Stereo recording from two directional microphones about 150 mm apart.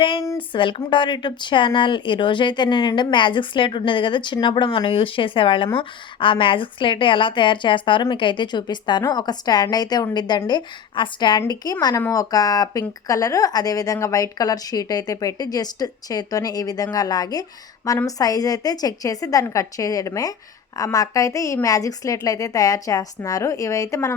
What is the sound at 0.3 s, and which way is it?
A woman's voice, 35° left (ahead or behind).